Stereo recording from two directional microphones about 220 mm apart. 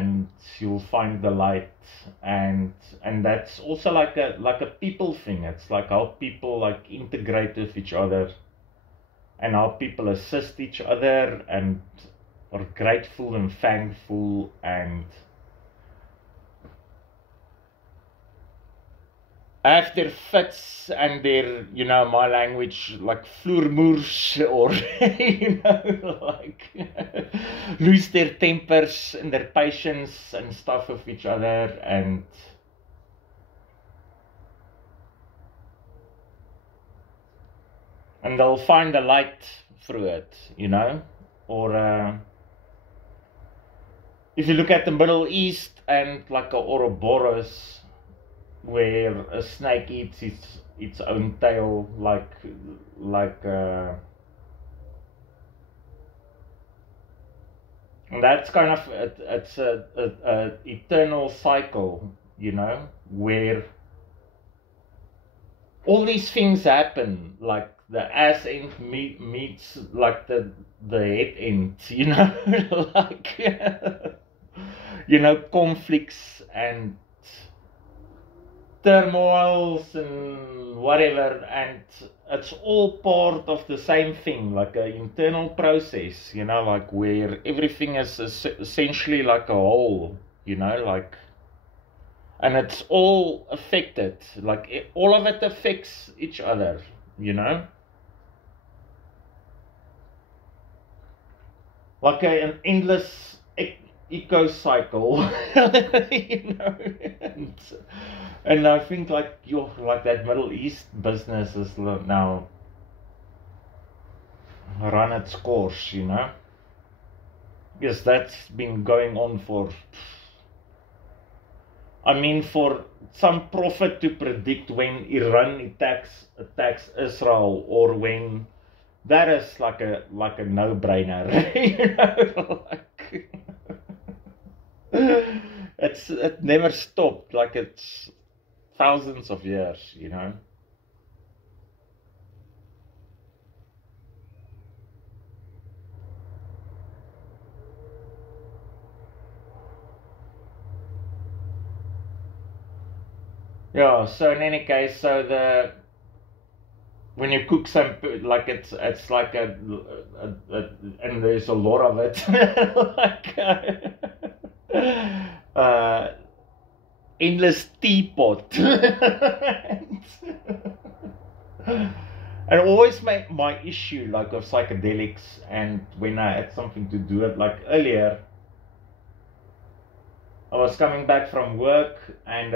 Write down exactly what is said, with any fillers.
and you'll find the light, and and that's also like a like a people thing. It's like how people like integrate with each other, and how people assist each other and are grateful and thankful, and have their fits and their, you know, my language, like vloermoers, or, you know, like, lose their tempers and their patience and stuff with each other, and and they'll find the light through it, you know, or, uh, if you look at the Middle East and like a Ouroboros, where a snake eats its its own tail, like like uh, and that's kind of it, it's a, a, a eternal cycle, you know, where all these things happen, like the ass end meet, meets like the the head end, you know, like you know, conflicts and turmoils and whatever, and it's all part of the same thing, like an internal process, you know, like where everything is essentially like a whole, you know, like, and it's all affected, like it, all of it affects each other, you know, like a, an endless e eco cycle, you know, and, and I think like your like that Middle East business is now run its course, you know. Yes, that's been going on for, I mean, for some prophet to predict when Iran attacks attacks Israel, or when, that is like a like a no-brainer, you know, like it's it never stopped, like it's thousands of years, you know. Yeah, so in any case, so the when you cook some, like it's it's like a, a, a and there's a lot of it, like uh, uh, endless teapot, and always my my issue like of psychedelics, and when I had something to do it, like earlier, I was coming back from work and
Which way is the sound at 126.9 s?
45° right (ahead or behind).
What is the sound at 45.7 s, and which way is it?
Speech, 35° right (ahead or behind).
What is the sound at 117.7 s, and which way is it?
Speech, 35° right (ahead or behind).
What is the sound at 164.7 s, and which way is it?
Gasp, 35° right (ahead or behind).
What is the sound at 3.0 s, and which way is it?
Speech, 35° right (ahead or behind).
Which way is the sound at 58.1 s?
35° right (ahead or behind).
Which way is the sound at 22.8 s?
30° right (ahead or behind).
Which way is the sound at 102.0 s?
35° right (ahead or behind).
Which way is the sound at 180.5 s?
40° right (ahead or behind).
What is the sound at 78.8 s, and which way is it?
Speech, 35° right (ahead or behind).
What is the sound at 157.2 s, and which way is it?
Speech, 35° right (ahead or behind).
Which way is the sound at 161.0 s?
35° right (ahead or behind).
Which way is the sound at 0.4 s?
35° right (ahead or behind).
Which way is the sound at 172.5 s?
35° right (ahead or behind).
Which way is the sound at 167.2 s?
35° right (ahead or behind).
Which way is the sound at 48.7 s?
40° right (ahead or behind).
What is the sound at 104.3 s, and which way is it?
Speech, 35° right (ahead or behind).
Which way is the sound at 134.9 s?
35° right (ahead or behind).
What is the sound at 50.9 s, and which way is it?
Speech, 35° right (ahead or behind).